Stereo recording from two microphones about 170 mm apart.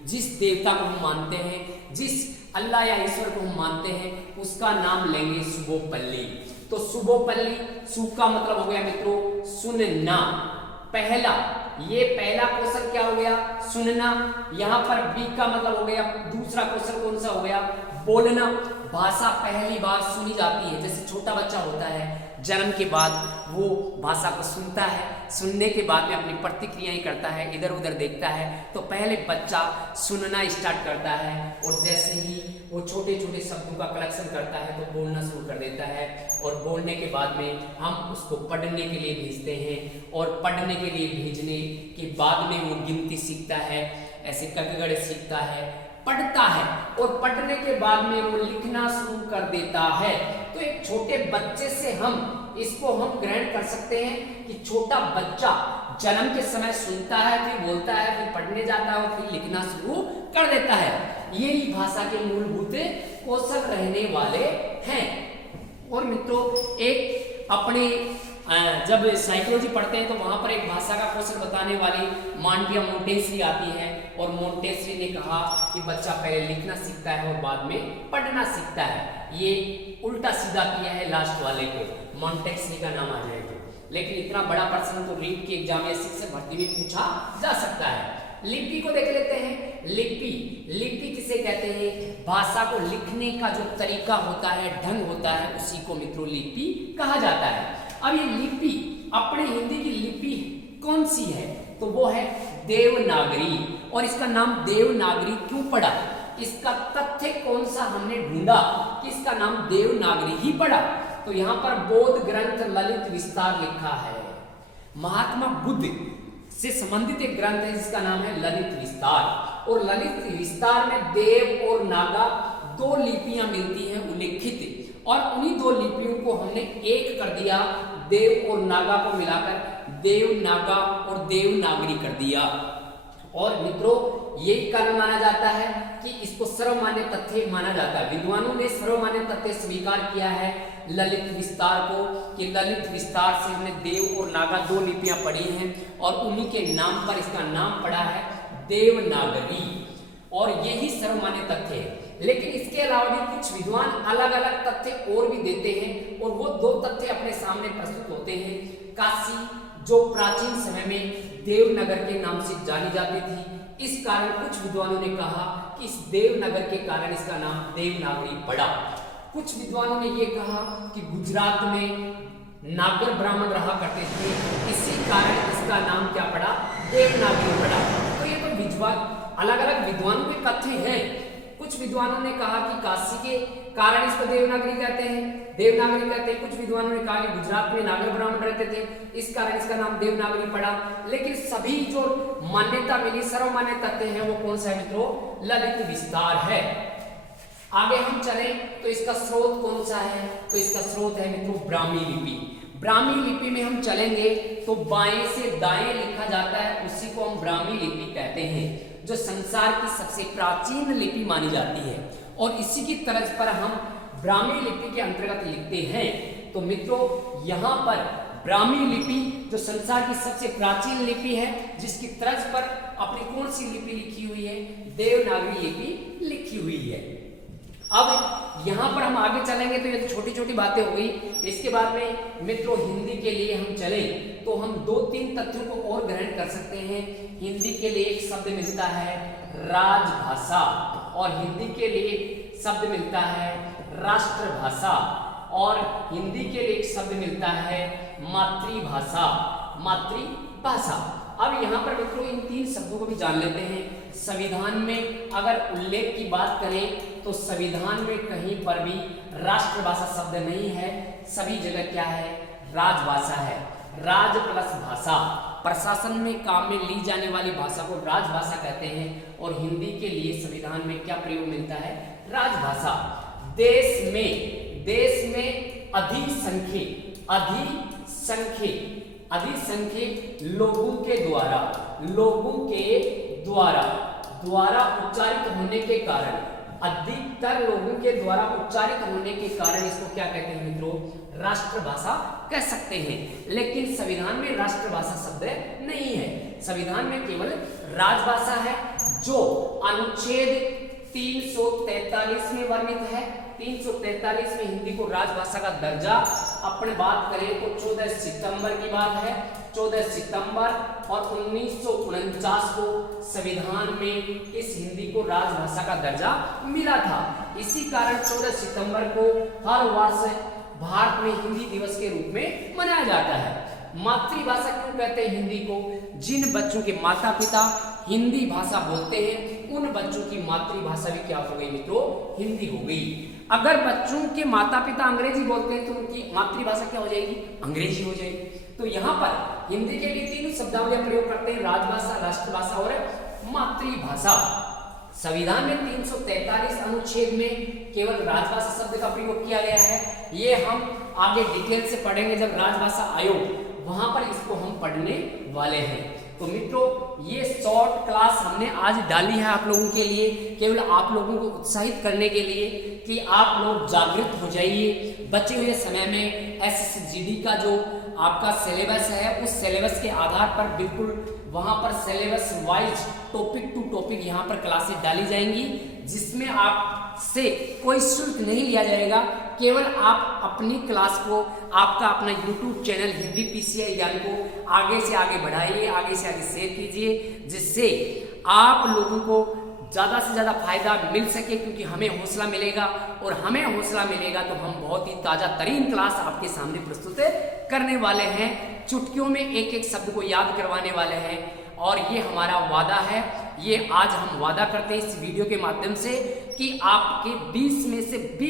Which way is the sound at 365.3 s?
40° left (ahead or behind).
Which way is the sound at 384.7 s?
15° right (ahead or behind).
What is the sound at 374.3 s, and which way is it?
A man's voice, 35° left (ahead or behind).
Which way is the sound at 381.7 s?
Centre (ahead or behind).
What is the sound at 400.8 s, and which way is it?
A man's voice, 5° right (ahead or behind).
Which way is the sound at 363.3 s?
20° left (ahead or behind).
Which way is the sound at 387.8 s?
10° left (ahead or behind).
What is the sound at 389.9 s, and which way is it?
A man's voice, 5° right (ahead or behind).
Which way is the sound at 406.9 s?
5° right (ahead or behind).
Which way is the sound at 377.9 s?
20° right (ahead or behind).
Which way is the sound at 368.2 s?
30° left (ahead or behind).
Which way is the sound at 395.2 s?
5° right (ahead or behind).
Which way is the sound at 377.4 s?
5° right (ahead or behind).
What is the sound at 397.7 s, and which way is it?
A man's voice, centre (ahead or behind).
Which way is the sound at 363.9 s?
30° left (ahead or behind).